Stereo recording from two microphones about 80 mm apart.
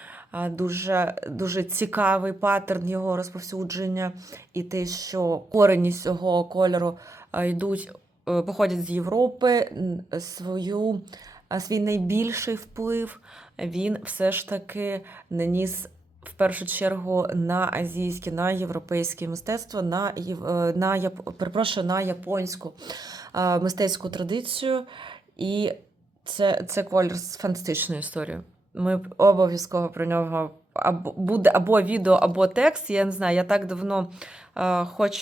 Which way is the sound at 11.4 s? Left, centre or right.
Right.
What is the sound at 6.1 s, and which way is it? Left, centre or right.
Speech, right.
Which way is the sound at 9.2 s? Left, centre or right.
Right.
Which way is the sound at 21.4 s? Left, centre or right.
Right.